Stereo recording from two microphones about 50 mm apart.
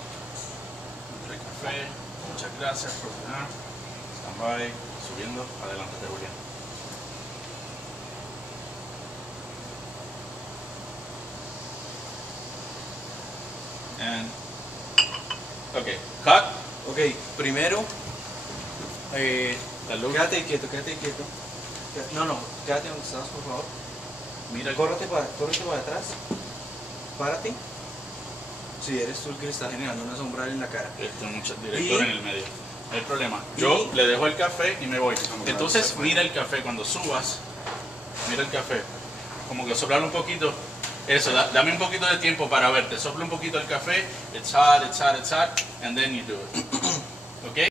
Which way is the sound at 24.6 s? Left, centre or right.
Centre.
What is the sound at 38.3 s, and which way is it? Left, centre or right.
A man's voice, centre.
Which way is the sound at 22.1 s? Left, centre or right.
Centre.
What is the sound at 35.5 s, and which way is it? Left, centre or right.
A man's voice, centre.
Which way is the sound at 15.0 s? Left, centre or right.
Centre.